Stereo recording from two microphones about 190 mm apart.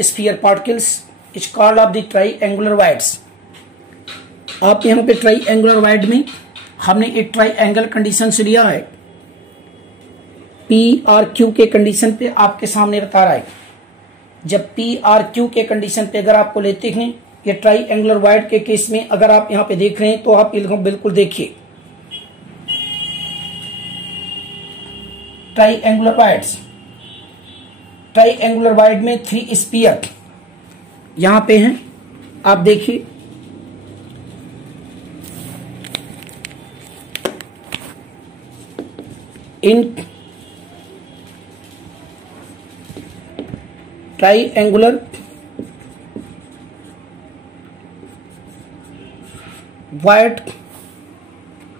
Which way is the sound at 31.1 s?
55° left (ahead or behind).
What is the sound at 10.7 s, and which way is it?
Speech, 30° left (ahead or behind).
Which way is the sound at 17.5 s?
40° left (ahead or behind).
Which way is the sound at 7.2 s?
65° left (ahead or behind).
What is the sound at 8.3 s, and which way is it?
Speech, 45° left (ahead or behind).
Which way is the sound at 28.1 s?
35° left (ahead or behind).